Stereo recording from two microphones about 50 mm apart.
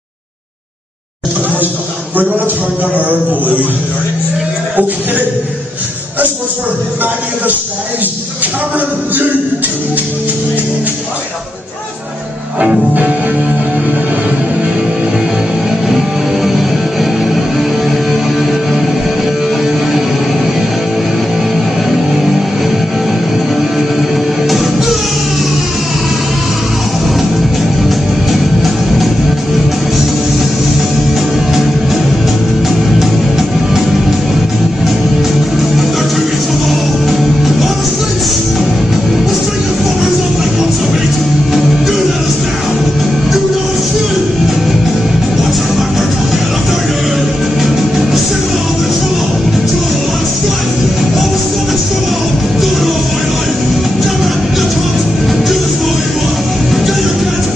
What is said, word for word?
We're going to turn down our blue. Okay. This one's for Maggie the Skies. Cameron,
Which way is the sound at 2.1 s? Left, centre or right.
Right.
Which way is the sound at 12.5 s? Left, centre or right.
Right.